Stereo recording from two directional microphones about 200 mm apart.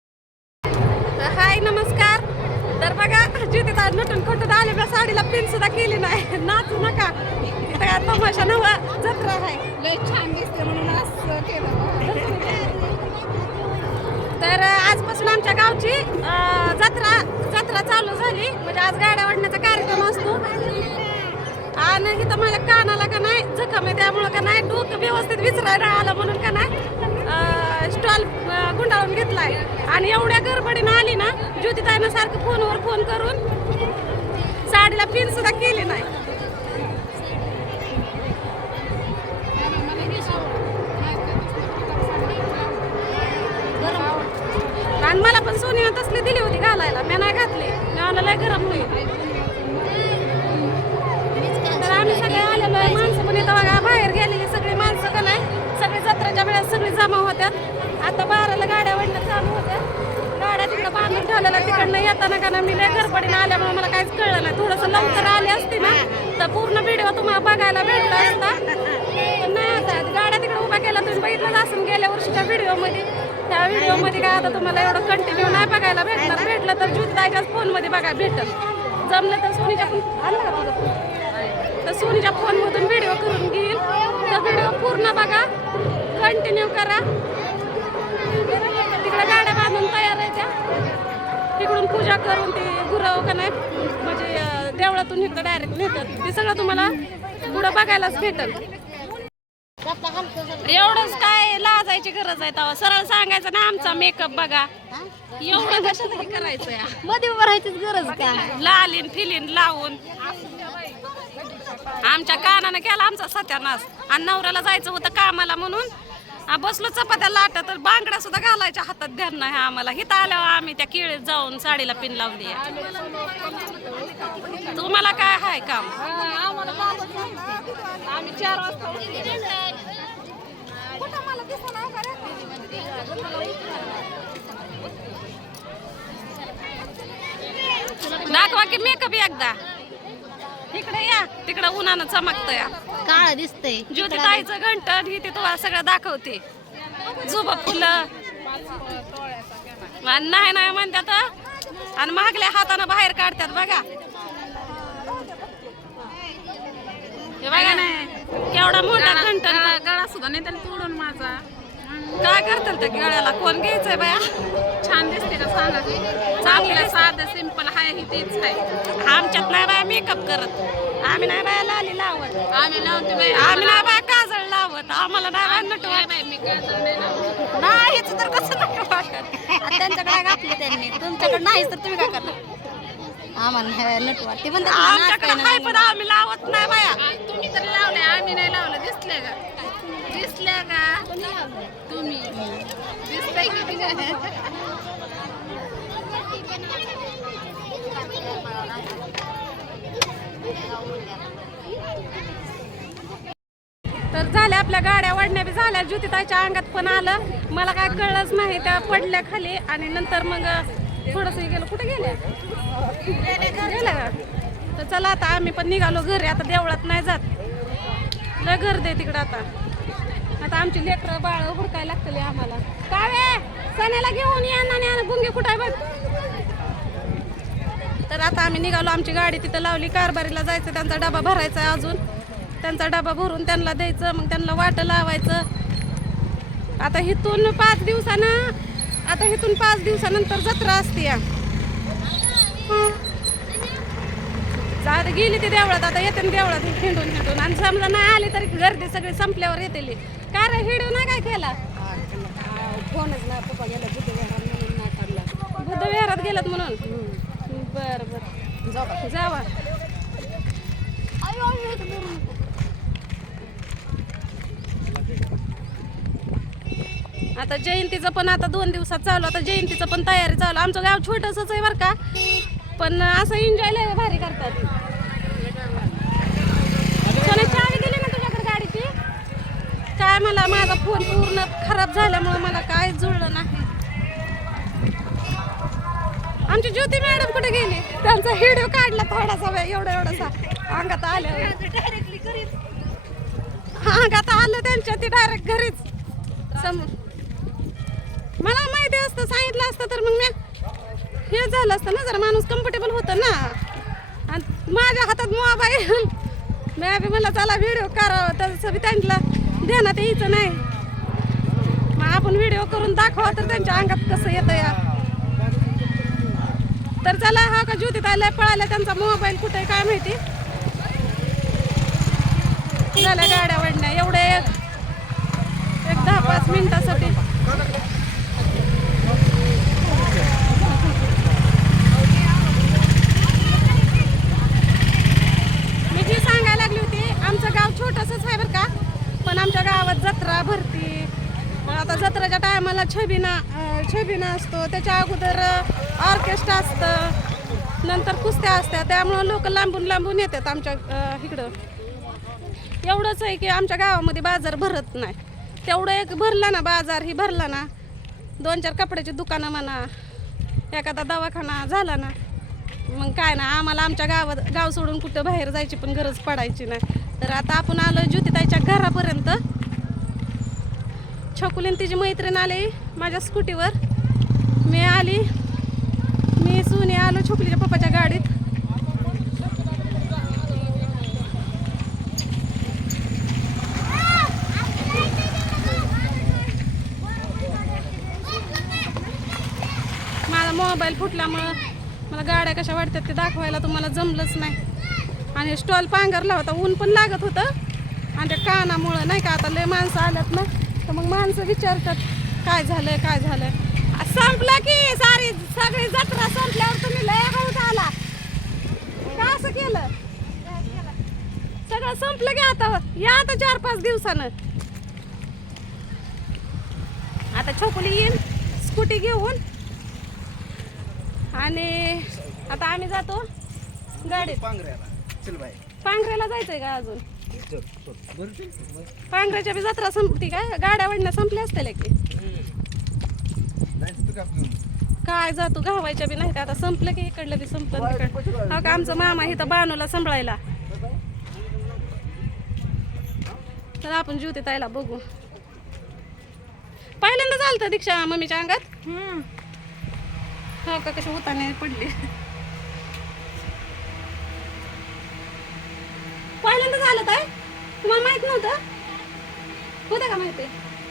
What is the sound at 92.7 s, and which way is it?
Chatter, centre (ahead or behind).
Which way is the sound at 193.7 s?
15° right (ahead or behind).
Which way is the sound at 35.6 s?
45° right (ahead or behind).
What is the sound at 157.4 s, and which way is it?
Speech, 10° left (ahead or behind).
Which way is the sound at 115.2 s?
5° right (ahead or behind).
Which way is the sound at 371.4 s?
5° left (ahead or behind).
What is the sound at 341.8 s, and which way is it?
Speech, centre (ahead or behind).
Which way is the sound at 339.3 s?
5° left (ahead or behind).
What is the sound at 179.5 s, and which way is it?
Speech, 30° right (ahead or behind).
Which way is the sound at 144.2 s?
5° right (ahead or behind).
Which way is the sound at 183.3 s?
25° left (ahead or behind).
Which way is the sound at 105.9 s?
40° left (ahead or behind).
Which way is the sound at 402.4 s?
Centre (ahead or behind).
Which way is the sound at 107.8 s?
Centre (ahead or behind).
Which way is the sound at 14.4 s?
5° left (ahead or behind).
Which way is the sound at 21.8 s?
5° right (ahead or behind).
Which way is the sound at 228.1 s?
5° left (ahead or behind).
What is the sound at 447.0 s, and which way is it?
A woman's voice, centre (ahead or behind).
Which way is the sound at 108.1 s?
25° left (ahead or behind).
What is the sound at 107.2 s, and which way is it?
Speech, 15° left (ahead or behind).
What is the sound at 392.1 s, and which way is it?
Speech, centre (ahead or behind).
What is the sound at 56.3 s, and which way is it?
Speech, 5° left (ahead or behind).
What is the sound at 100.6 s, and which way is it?
Speech, 10° left (ahead or behind).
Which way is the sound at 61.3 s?
10° left (ahead or behind).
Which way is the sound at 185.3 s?
5° right (ahead or behind).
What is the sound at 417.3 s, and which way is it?
Speech, 10° left (ahead or behind).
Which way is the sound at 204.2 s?
5° left (ahead or behind).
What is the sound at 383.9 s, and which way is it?
Vehicle, 10° right (ahead or behind).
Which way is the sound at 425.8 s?
10° left (ahead or behind).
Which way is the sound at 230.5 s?
Centre (ahead or behind).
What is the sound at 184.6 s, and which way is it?
Speech, 10° right (ahead or behind).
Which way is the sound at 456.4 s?
15° left (ahead or behind).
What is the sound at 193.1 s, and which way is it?
Chatter, 15° right (ahead or behind).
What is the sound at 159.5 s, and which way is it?
Speech, 10° right (ahead or behind).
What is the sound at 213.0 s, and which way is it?
Speech, 50° right (ahead or behind).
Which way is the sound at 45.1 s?
5° left (ahead or behind).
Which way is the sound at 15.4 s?
5° left (ahead or behind).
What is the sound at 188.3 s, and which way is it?
Chatter, 5° right (ahead or behind).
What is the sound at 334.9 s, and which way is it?
Vehicle, 35° left (ahead or behind).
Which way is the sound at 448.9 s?
20° right (ahead or behind).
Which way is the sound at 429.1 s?
10° left (ahead or behind).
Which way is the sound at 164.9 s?
10° right (ahead or behind).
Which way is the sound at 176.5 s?
45° right (ahead or behind).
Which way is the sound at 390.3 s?
Centre (ahead or behind).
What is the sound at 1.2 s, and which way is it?
Vehicle, centre (ahead or behind).